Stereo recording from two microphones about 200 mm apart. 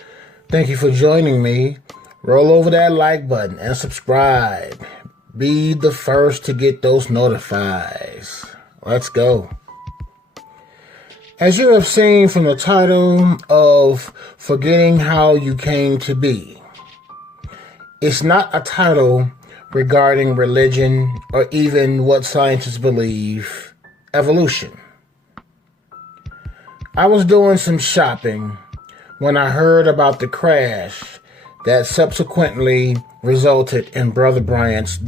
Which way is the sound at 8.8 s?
20° right (ahead or behind).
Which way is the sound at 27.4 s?
25° right (ahead or behind).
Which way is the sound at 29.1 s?
25° right (ahead or behind).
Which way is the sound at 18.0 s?
30° right (ahead or behind).